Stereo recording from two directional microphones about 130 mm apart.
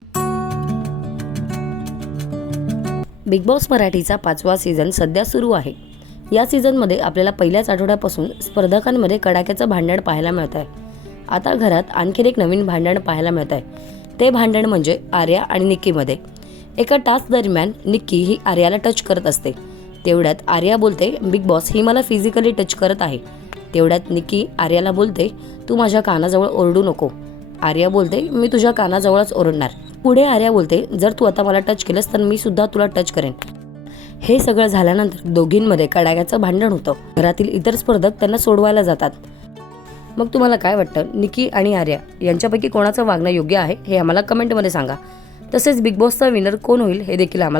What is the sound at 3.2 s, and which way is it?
A woman's voice, 60° left (ahead or behind).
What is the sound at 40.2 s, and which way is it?
A woman's voice, 35° left (ahead or behind).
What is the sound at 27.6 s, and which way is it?
Speech, 50° left (ahead or behind).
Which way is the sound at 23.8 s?
45° left (ahead or behind).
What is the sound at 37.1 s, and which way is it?
Speech, 50° left (ahead or behind).